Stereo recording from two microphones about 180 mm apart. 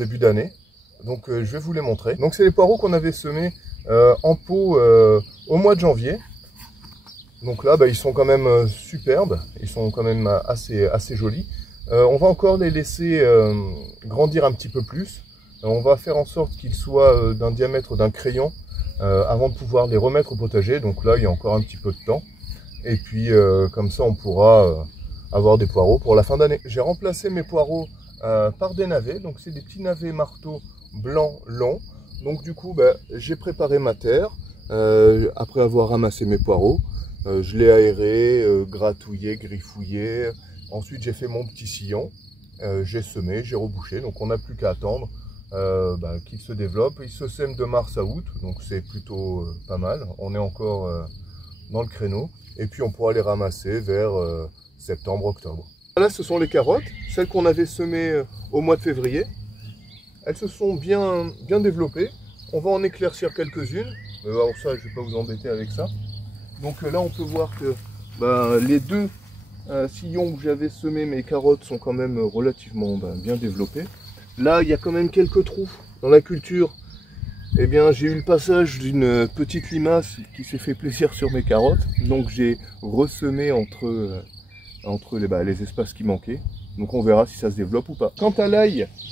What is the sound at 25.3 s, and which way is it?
Speech, 15° right (ahead or behind).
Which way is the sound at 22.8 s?
15° right (ahead or behind).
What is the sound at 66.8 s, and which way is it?
Speech, 10° left (ahead or behind).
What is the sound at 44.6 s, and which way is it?
Cricket, 15° right (ahead or behind).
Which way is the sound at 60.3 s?
Centre (ahead or behind).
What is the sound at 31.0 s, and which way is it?
Speech, 20° right (ahead or behind).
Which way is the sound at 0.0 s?
20° right (ahead or behind).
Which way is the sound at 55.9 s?
Centre (ahead or behind).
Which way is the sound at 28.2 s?
15° right (ahead or behind).